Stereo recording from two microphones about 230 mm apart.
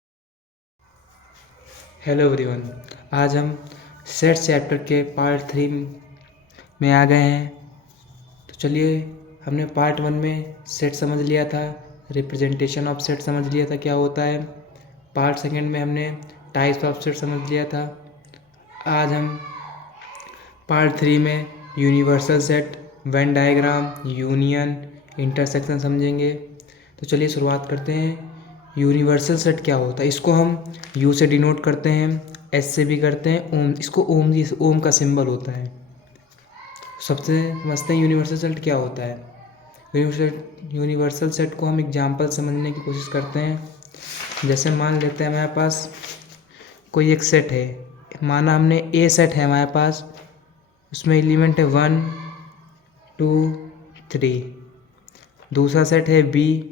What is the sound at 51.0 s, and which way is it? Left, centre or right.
Speech, left.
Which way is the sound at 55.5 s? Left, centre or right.
Left.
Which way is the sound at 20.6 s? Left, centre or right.
Left.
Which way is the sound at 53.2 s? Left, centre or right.
Left.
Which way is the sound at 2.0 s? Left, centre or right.
Left.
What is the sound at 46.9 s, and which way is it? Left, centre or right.
Speech, left.